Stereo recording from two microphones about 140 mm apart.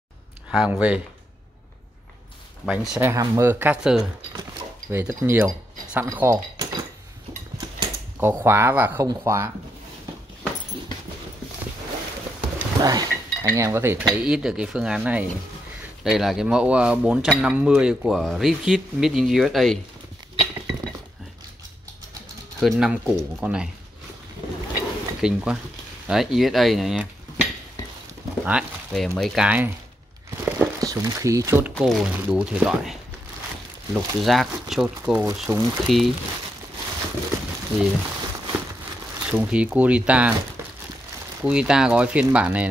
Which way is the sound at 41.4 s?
5° right (ahead or behind).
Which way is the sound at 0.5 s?
5° right (ahead or behind).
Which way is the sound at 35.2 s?
25° right (ahead or behind).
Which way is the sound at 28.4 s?
5° right (ahead or behind).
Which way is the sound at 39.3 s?
10° right (ahead or behind).